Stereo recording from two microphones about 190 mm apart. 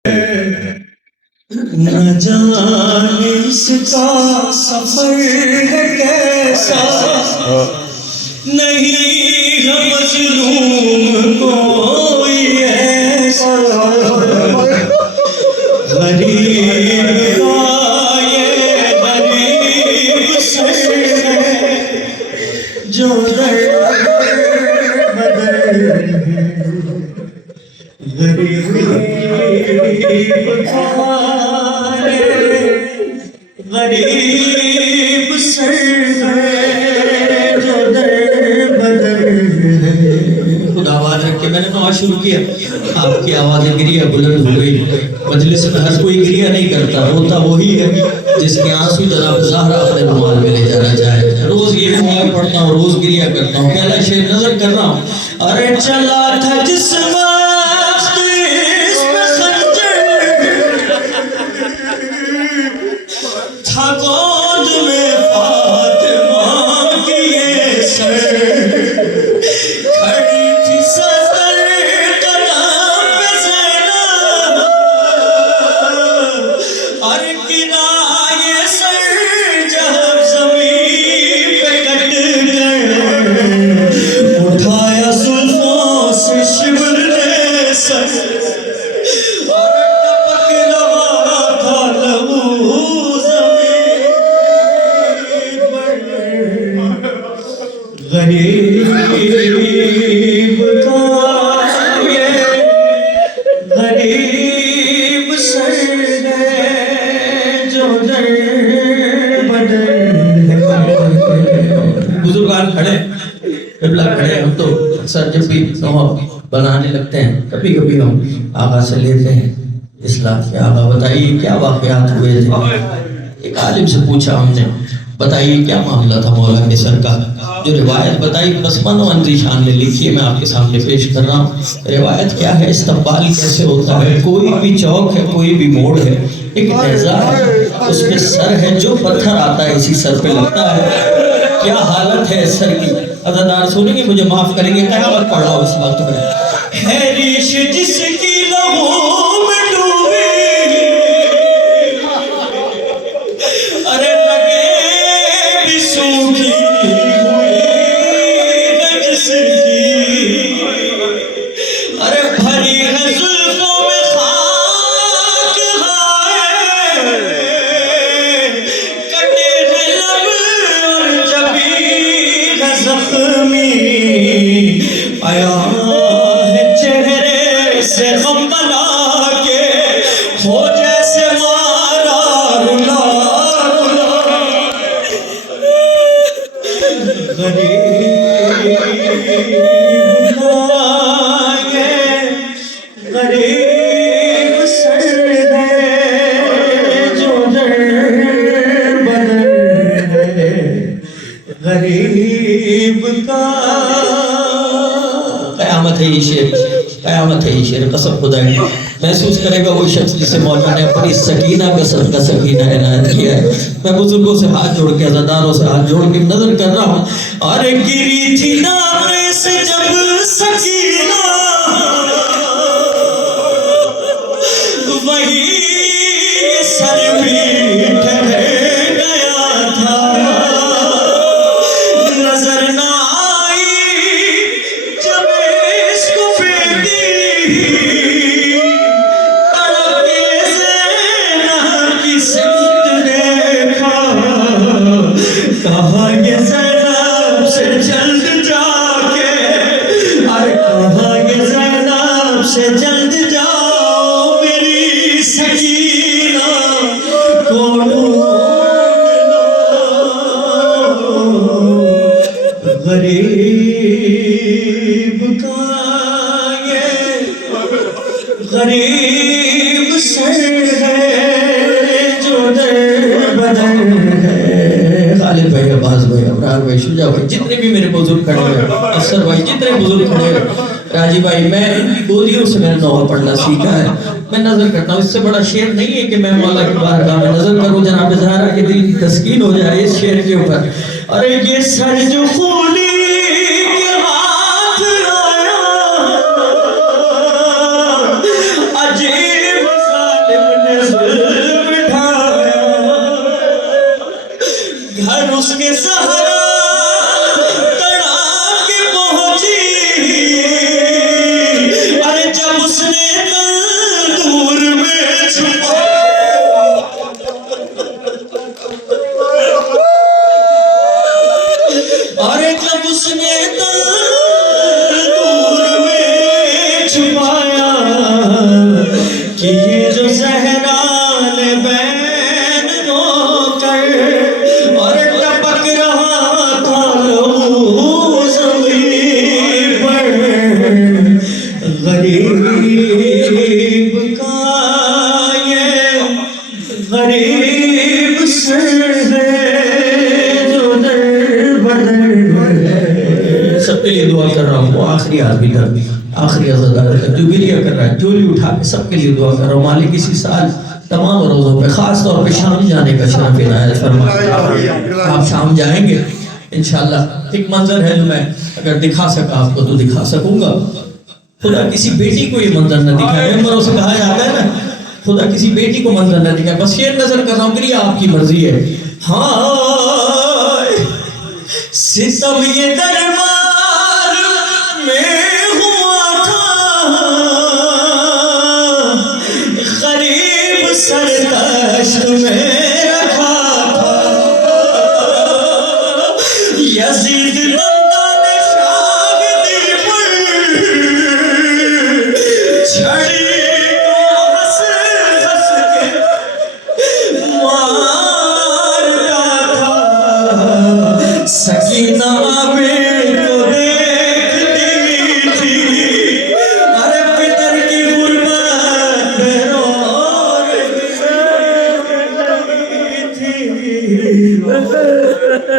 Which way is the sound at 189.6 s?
25° right (ahead or behind).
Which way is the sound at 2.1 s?
35° right (ahead or behind).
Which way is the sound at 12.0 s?
35° right (ahead or behind).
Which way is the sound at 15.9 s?
35° right (ahead or behind).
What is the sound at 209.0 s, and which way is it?
A man's voice, 35° right (ahead or behind).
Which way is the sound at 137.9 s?
40° right (ahead or behind).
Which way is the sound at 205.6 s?
35° right (ahead or behind).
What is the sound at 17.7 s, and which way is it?
Music, 35° right (ahead or behind).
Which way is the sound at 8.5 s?
35° right (ahead or behind).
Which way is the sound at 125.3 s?
35° right (ahead or behind).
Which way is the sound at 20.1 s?
35° right (ahead or behind).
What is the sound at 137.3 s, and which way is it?
A man's voice, 60° right (ahead or behind).